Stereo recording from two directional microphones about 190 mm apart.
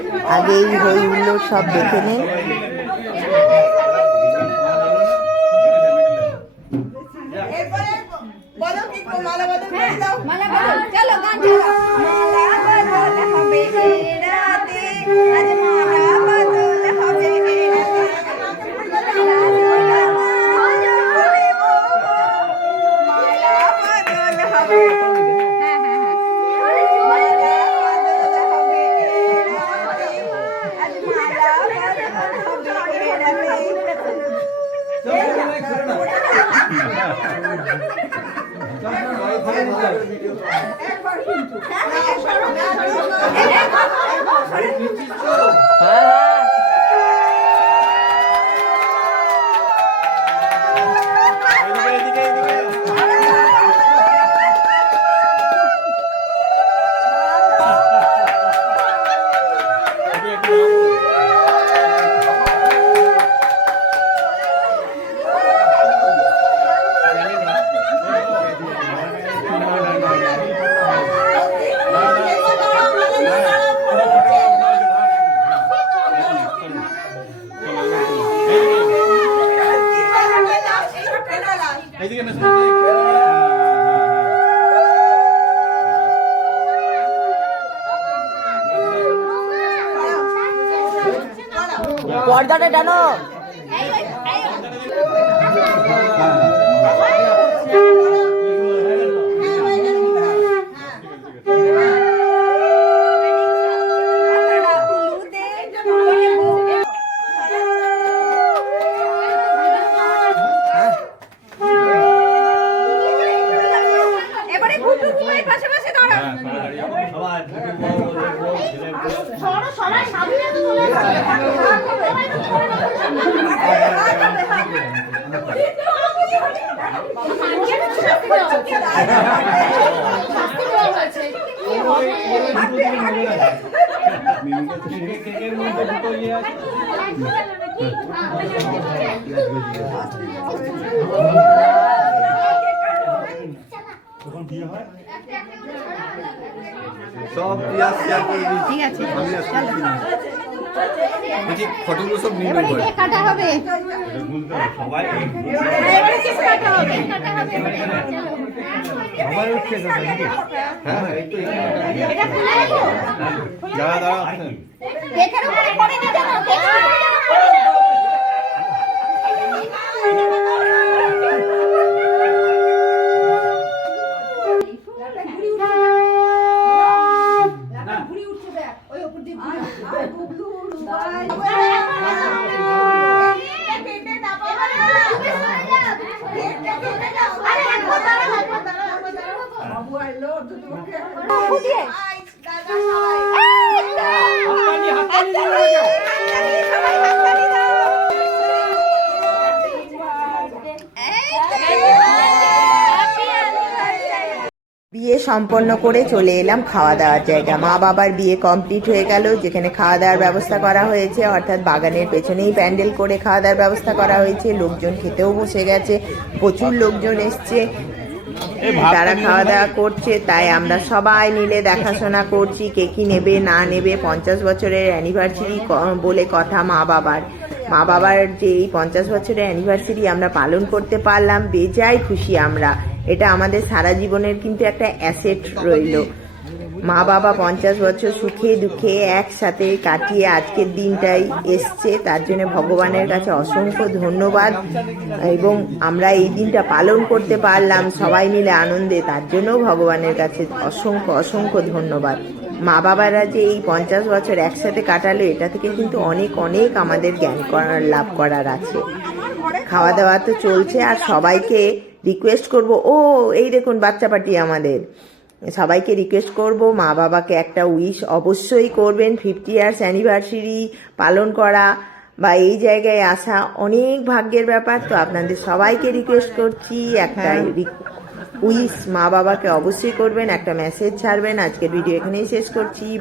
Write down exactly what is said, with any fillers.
আগে এই হই হুল্লোড় সব দেখে নিন। পর্দাটা টানো। সব পিয়াজ শেয়ার করে দিই। ঠিক আছে, আমি আসছি না। এই ফটোগুলো সব নিয়ে নেব। এটা কাটা হবে। সবাই এবারে কি কাটা হবে? কাটা হবে। চলো। সবাই উঠছে যাবে নাকি? হ্যাঁ, এই তো এটা খুলে রাখো। দাঁড়া দাঁড়া আসেন। কেকের উপরে পড়ে না জানো? কেকের উপরে যেন পড়ে না। বিয়ে সম্পন্ন করে চলে এলাম খাওয়া দাওয়ার জায়গা। মা বাবার বিয়ে কমপ্লিট হয়ে গেল, যেখানে খাওয়া দাওয়ার ব্যবস্থা করা হয়েছে, অর্থাৎ বাগানের পেছনেই প্যান্ডেল করে খাওয়া দাওয়ার ব্যবস্থা করা হয়েছে। লোকজন খেতেও বসে গেছে, প্রচুর লোকজন এসছে, তারা খাওয়া দাওয়া করছে। তাই আমরা সবাই মিলে দেখাশোনা করছি কে কি নেবে না নেবে। পঞ্চাশ বছরের অ্যানিভার্সারি বলে কথা মা বাবার মা বাবার যে এই পঞ্চাশ বছরের অ্যানিভার্সারি আমরা পালন করতে পারলাম, বেজায় খুশি আমরা। এটা আমাদের সারা জীবনের কিন্তু একটা অ্যাসেট রইল। মা বাবা পঞ্চাশ বছর সুখে দুঃখে একসাথে কাটিয়ে আজকের দিনটাই এসছে, তার জন্য ভগবানের কাছে অসংখ্য ধন্যবাদ। এবং আমরা এই দিনটা পালন করতে পারলাম সবাই মিলে আনন্দে, তার জন্যও ভগবানের কাছে অসংখ্য অসংখ্য ধন্যবাদ। মা বাবারা যে এই পঞ্চাশ বছর একসাথে কাটালো, এটা থেকে কিন্তু অনেক অনেক আমাদের জ্ঞান করার লাভ করার আছে। খাওয়া দাওয়া তো চলছে, আর সবাইকে রিকোয়েস্ট করব, ও এই দেখুন বাচ্চা পার্টি আমাদের, সবাইকে রিকোয়েস্ট করব মা বাবাকে একটা উইশ অবশ্যই করবেন। ফিফটি ইয়ার্স অ্যানিভার্সারি পালন করা বা এই জায়গায় আসা অনেক ভাগ্যের ব্যাপার। তো আপনাদের সবাইকে রিকোয়েস্ট করছি একটা উইশ মা বাবাকে অবশ্যই করবেন, একটা মেসেজ ছাড়বেন। আজকের ভিডিও এখানেই শেষ করছি।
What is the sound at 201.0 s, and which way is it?
Baby cry, 60° left (ahead or behind).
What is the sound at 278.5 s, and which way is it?
A woman's voice, 10° right (ahead or behind).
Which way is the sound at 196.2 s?
Centre (ahead or behind).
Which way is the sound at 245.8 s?
15° right (ahead or behind).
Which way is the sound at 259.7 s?
15° right (ahead or behind).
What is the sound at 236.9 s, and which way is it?
A man's voice, 10° right (ahead or behind).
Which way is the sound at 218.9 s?
5° right (ahead or behind).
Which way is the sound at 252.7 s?
15° right (ahead or behind).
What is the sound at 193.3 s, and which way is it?
Chatter, 20° left (ahead or behind).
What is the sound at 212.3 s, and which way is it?
A woman's voice, 15° right (ahead or behind).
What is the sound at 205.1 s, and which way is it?
A woman's voice, 15° right (ahead or behind).